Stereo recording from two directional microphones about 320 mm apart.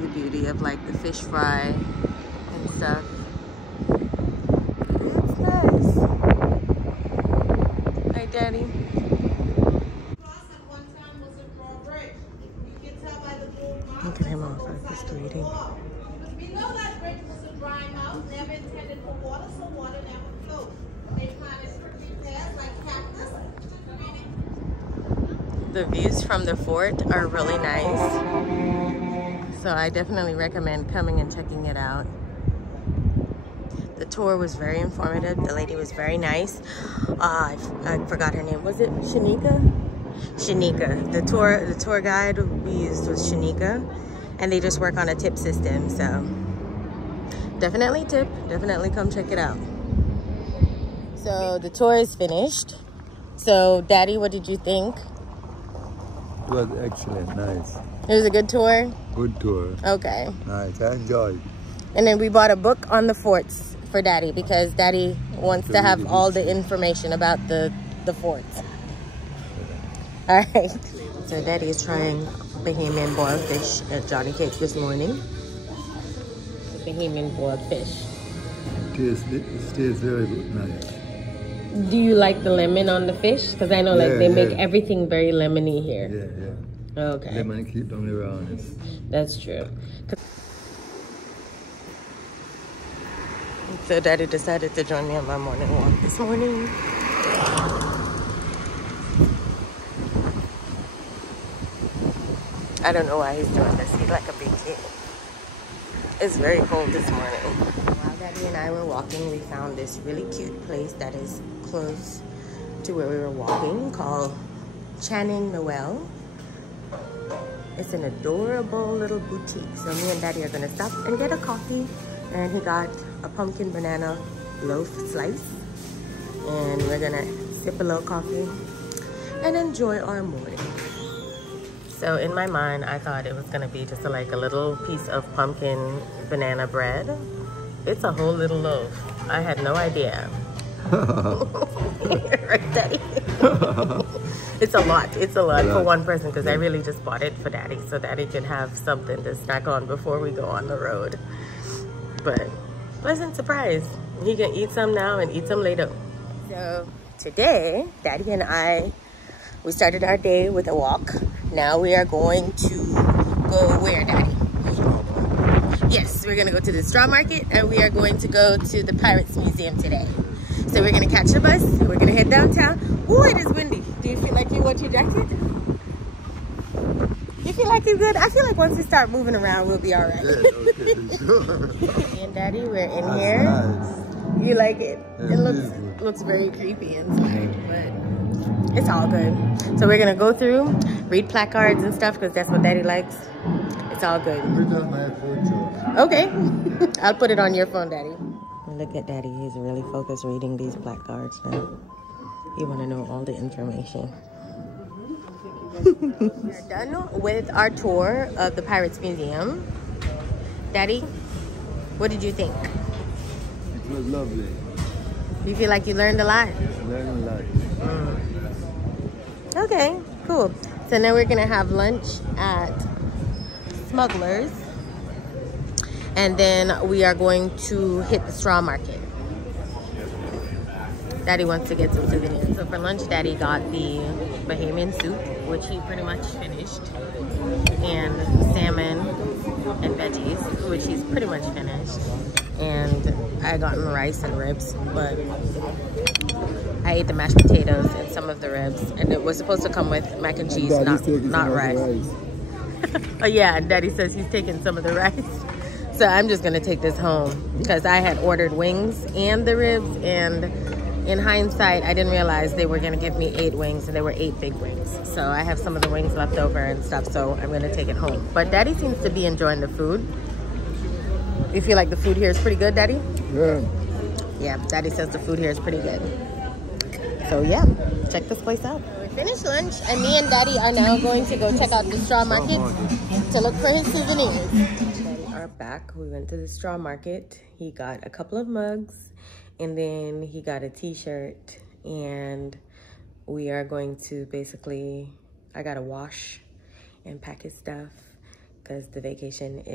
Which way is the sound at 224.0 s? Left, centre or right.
Centre.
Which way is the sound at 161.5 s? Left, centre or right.
Centre.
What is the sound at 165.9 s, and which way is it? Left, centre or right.
Speech, centre.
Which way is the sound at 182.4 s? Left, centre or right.
Centre.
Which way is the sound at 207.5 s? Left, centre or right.
Centre.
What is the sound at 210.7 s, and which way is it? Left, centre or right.
Speech, centre.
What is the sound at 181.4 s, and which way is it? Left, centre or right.
Speech, right.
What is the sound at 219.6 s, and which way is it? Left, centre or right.
Speech, centre.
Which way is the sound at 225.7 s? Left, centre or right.
Centre.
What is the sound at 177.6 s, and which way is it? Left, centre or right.
Speech, centre.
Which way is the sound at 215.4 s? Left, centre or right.
Centre.